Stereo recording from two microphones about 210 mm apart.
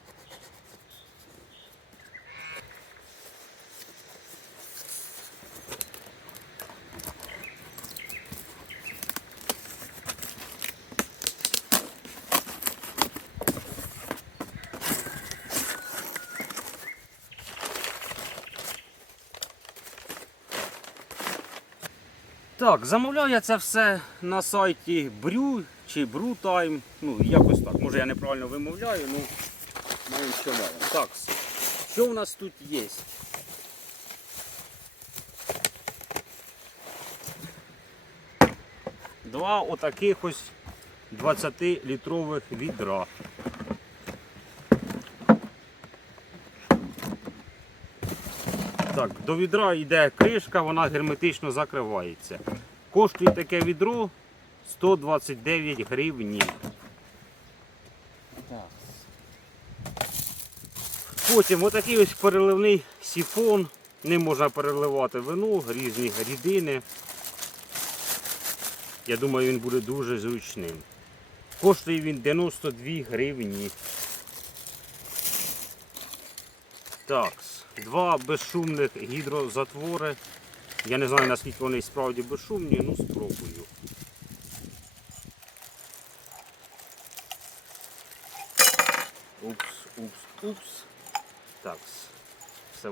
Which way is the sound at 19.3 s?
30° left (ahead or behind).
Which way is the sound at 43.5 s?
Centre (ahead or behind).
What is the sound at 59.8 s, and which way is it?
Coin, 25° left (ahead or behind).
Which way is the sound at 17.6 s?
Centre (ahead or behind).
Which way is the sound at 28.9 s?
30° left (ahead or behind).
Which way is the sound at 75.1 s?
35° left (ahead or behind).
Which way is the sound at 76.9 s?
5° left (ahead or behind).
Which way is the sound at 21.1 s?
Centre (ahead or behind).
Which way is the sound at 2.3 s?
55° right (ahead or behind).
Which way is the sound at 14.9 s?
15° left (ahead or behind).